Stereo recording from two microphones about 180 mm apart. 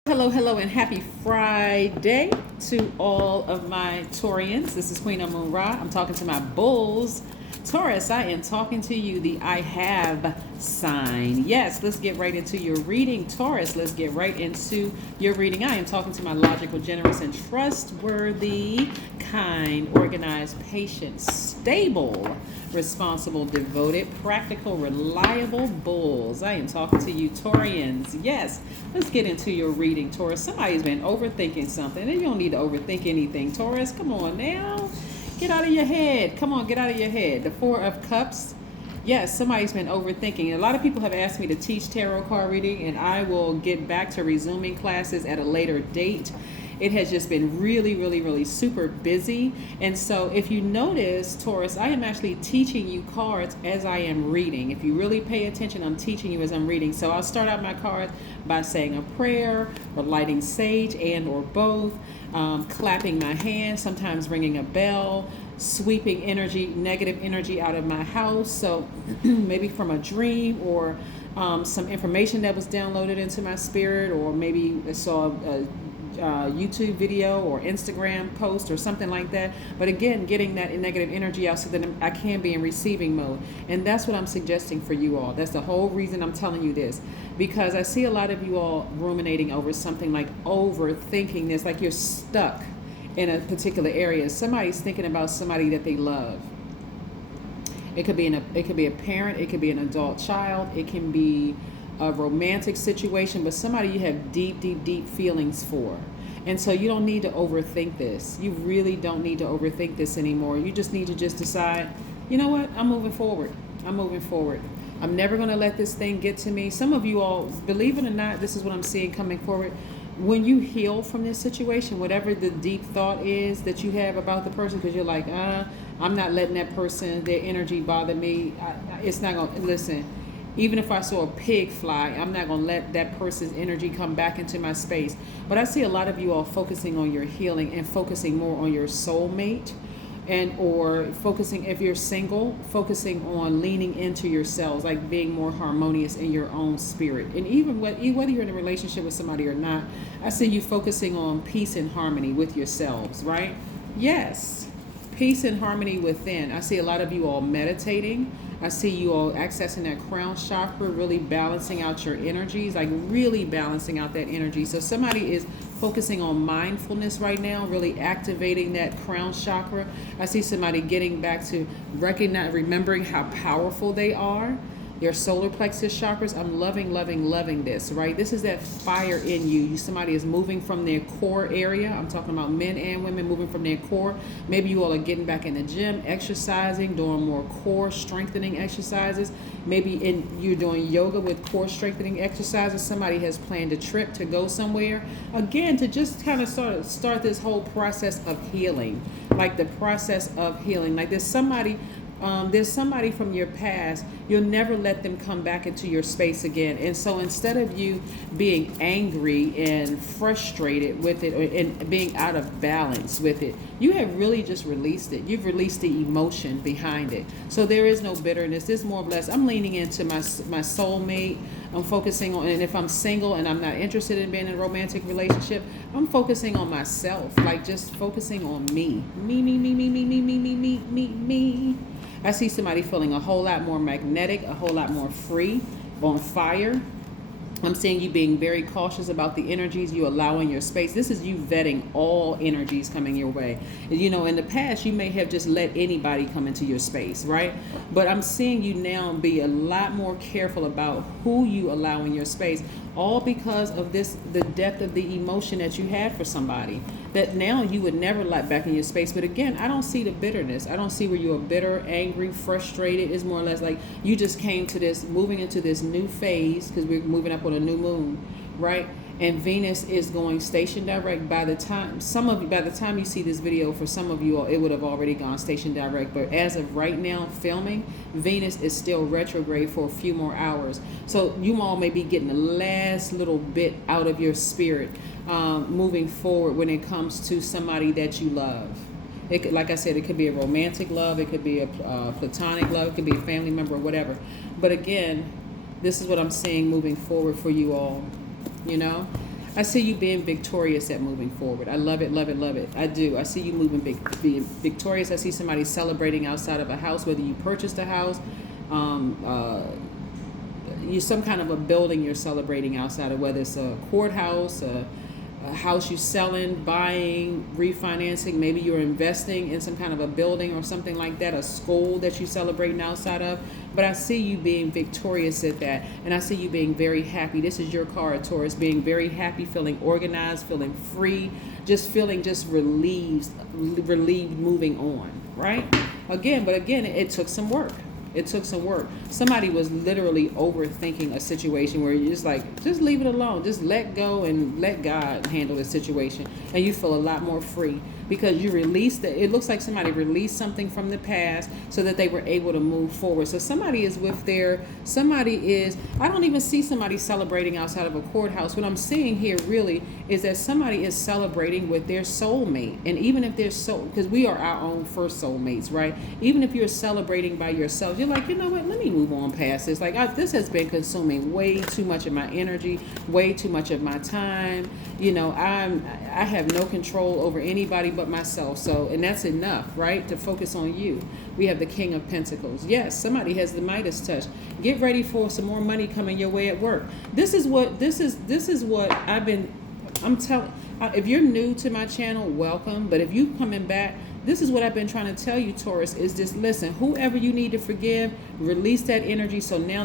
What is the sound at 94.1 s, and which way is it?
A woman's voice, 40° left (ahead or behind).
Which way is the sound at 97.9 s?
45° left (ahead or behind).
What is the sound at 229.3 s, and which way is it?
Speech, 40° left (ahead or behind).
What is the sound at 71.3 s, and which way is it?
Speech, 40° left (ahead or behind).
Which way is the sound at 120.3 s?
40° left (ahead or behind).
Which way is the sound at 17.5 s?
40° left (ahead or behind).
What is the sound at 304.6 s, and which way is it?
Speech, 45° left (ahead or behind).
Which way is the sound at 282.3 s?
45° left (ahead or behind).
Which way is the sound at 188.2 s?
45° left (ahead or behind).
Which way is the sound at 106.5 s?
40° left (ahead or behind).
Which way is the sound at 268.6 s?
40° left (ahead or behind).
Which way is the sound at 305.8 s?
50° left (ahead or behind).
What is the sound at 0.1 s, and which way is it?
A woman's voice, 45° left (ahead or behind).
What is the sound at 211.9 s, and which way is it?
A woman's voice, 40° left (ahead or behind).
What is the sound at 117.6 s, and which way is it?
A woman's voice, 45° left (ahead or behind).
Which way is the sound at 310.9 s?
45° left (ahead or behind).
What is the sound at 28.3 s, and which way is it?
A woman's voice, 40° left (ahead or behind).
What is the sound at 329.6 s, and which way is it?
Speech, 45° left (ahead or behind).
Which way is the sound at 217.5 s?
40° left (ahead or behind).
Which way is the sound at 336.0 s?
45° left (ahead or behind).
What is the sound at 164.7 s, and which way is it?
Speech, 45° left (ahead or behind).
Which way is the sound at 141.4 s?
40° left (ahead or behind).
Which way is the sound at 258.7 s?
45° left (ahead or behind).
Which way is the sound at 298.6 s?
50° left (ahead or behind).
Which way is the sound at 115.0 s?
45° left (ahead or behind).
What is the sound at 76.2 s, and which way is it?
Speech, 40° left (ahead or behind).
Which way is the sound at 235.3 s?
40° left (ahead or behind).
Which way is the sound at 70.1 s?
45° left (ahead or behind).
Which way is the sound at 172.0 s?
55° left (ahead or behind).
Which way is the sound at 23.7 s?
45° left (ahead or behind).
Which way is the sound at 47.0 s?
40° left (ahead or behind).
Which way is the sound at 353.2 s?
40° left (ahead or behind).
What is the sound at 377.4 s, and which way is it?
A woman's voice, 45° left (ahead or behind).